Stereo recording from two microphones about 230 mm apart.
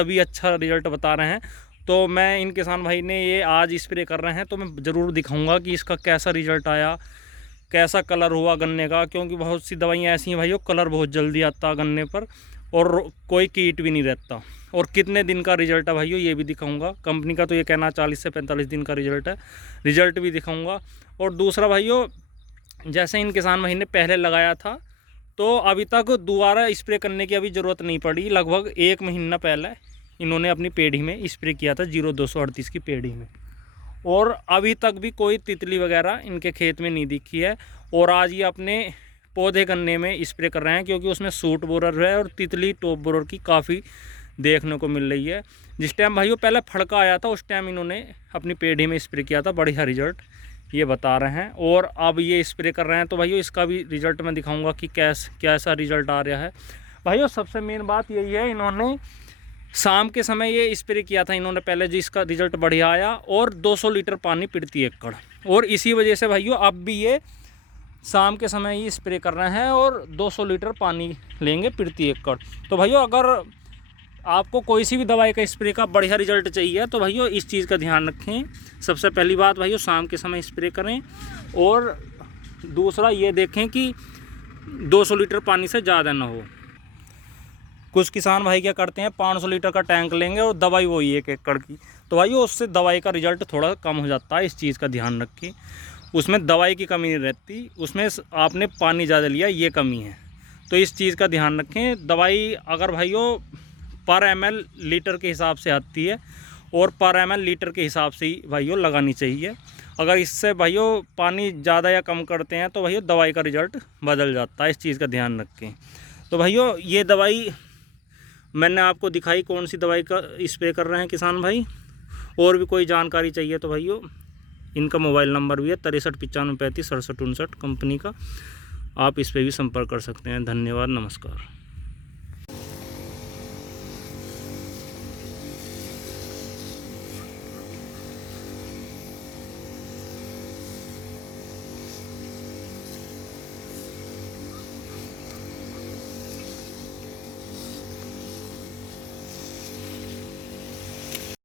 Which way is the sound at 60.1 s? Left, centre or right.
Centre.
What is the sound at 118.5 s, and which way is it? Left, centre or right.
Speech, centre.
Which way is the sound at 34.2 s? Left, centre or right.
Centre.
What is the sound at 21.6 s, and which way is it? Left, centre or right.
Speech, centre.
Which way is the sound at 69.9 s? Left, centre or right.
Left.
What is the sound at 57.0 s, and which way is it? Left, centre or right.
Speech, centre.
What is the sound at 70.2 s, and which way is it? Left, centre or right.
Speech, centre.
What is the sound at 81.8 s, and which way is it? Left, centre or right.
Speech, left.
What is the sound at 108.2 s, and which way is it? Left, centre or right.
Speech, centre.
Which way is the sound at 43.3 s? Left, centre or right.
Centre.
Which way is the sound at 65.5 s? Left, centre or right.
Centre.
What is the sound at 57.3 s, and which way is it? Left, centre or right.
Speech, left.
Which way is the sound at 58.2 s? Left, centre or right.
Centre.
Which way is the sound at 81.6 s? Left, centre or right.
Left.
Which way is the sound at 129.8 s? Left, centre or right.
Centre.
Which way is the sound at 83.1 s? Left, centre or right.
Left.